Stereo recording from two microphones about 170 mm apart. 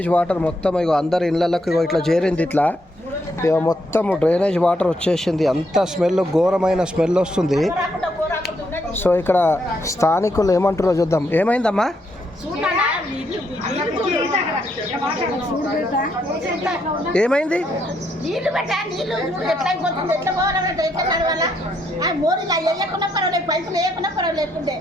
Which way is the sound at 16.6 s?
Centre (ahead or behind).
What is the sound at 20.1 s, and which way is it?
A woman's voice, 20° right (ahead or behind).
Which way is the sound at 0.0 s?
10° left (ahead or behind).